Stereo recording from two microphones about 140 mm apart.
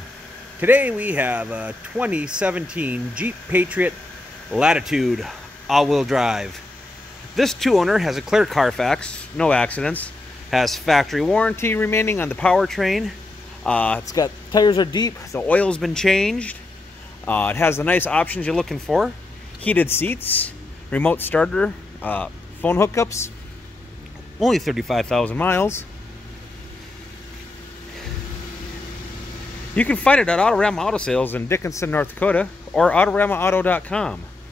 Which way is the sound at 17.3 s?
15° left (ahead or behind).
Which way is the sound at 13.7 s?
10° left (ahead or behind).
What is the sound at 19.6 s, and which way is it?
Speech, 10° left (ahead or behind).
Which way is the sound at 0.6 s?
10° right (ahead or behind).